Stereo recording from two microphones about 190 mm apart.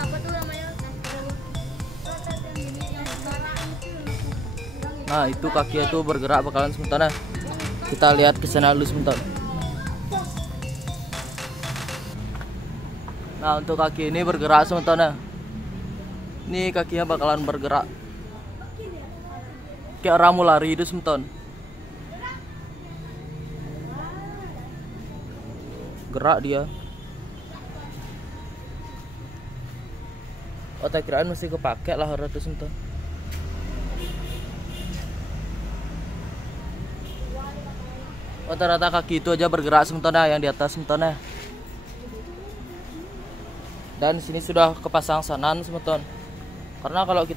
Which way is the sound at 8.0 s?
25° right (ahead or behind).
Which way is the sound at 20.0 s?
10° right (ahead or behind).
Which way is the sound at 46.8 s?
5° right (ahead or behind).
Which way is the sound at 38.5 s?
5° right (ahead or behind).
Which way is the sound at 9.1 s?
Centre (ahead or behind).